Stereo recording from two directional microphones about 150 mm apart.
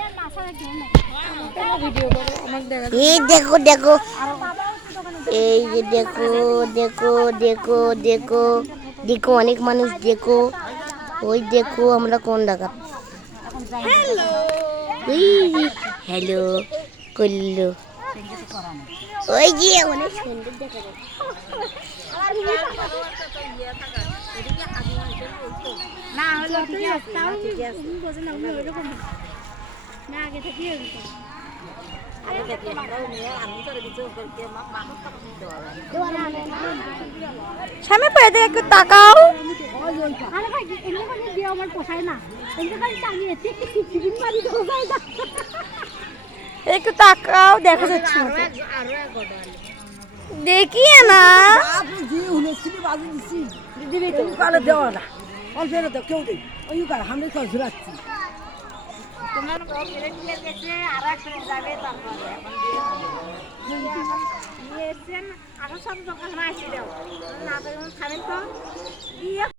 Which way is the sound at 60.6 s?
15° left (ahead or behind).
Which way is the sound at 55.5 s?
5° left (ahead or behind).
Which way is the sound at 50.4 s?
10° left (ahead or behind).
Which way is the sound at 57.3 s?
30° left (ahead or behind).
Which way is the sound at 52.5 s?
35° right (ahead or behind).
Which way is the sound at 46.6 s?
5° left (ahead or behind).